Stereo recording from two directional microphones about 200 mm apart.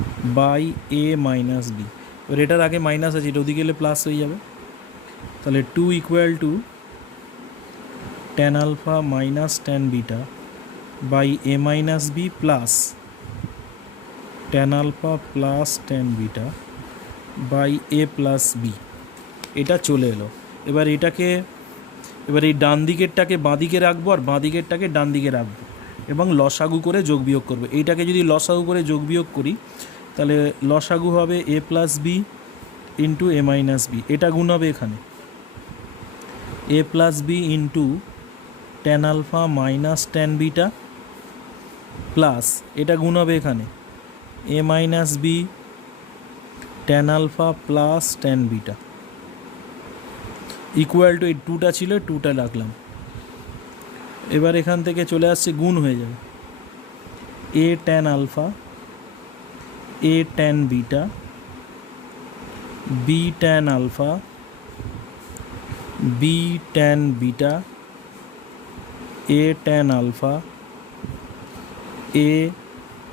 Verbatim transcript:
By A minus B. এবার এটার আগে মাইনাস আছে, এটা ওদিকে গেলে প্লাস হয়ে যাবে। তাহলে two equal to tan alpha minus tan beta by A minus B plus tan alpha plus tan beta by A plus B. এটা চলে এলো। এবার এটাকে এবার এই ডান দিকেরটাকে বাঁ দিকে রাখবো আর বাঁ দিকেরটাকে ডান দিকে রাখবো এবং লসাগু করে যোগ বিয়োগ করবো। এইটাকে যদি লসাগু করে যোগ বিয়োগ করি তাহলে লসাগু হবে এ প্লাস বি ইন্টু এ মাইনাস বি। এটা গুণ হবে এখানে এ plus B into tan alpha minus tan beta plus এটা গুণ হবে এখানে এ minus B tan alpha plus tan beta equal to এই টুটা ছিল টুটা রাখলাম। এবার এখান থেকে চলে আসছে গুণ হয়ে যাবে এ ট্যান আলফা এ tan beta B tan alpha B tan beta এ ট্যান আলফা এ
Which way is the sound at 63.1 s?
55° left (ahead or behind).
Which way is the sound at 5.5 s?
55° left (ahead or behind).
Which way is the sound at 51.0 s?
55° left (ahead or behind).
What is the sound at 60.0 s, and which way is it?
Speech, 60° left (ahead or behind).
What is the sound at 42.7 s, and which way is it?
Speech, 55° left (ahead or behind).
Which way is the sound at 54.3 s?
55° left (ahead or behind).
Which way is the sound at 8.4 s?
50° left (ahead or behind).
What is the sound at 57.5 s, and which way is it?
Speech, 55° left (ahead or behind).